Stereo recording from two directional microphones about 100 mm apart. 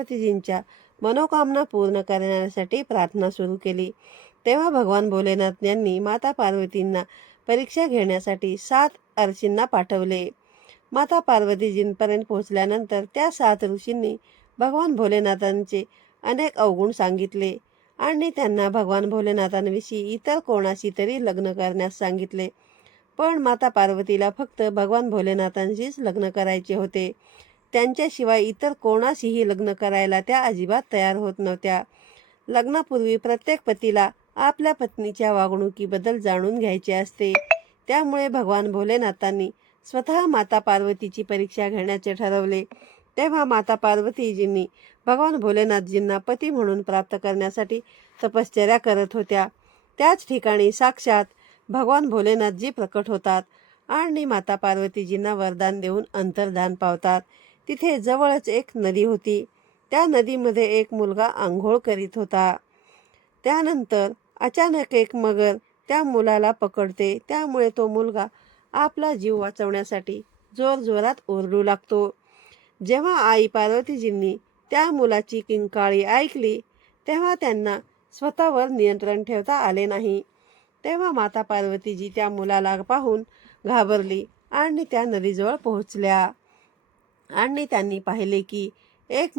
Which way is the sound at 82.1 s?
60° right (ahead or behind).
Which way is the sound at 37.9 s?
55° right (ahead or behind).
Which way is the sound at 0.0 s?
50° right (ahead or behind).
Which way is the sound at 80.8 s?
45° right (ahead or behind).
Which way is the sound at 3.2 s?
40° right (ahead or behind).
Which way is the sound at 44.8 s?
45° right (ahead or behind).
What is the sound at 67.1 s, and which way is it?
A woman's voice, 50° right (ahead or behind).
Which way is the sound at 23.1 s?
50° right (ahead or behind).